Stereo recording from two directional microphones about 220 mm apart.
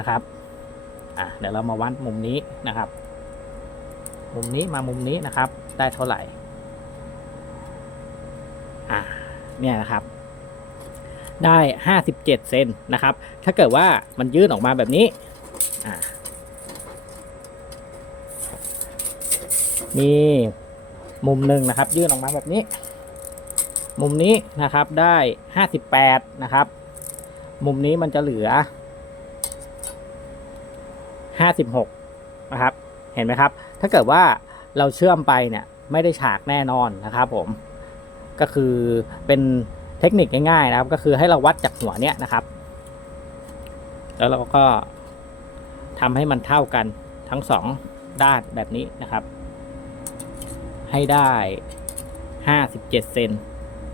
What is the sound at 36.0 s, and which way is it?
Speech, 20° left (ahead or behind).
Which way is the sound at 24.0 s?
25° left (ahead or behind).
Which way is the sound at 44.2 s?
30° left (ahead or behind).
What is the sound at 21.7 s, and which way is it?
Speech, 20° left (ahead or behind).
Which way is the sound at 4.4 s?
10° left (ahead or behind).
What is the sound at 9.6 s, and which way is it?
Speech, 30° left (ahead or behind).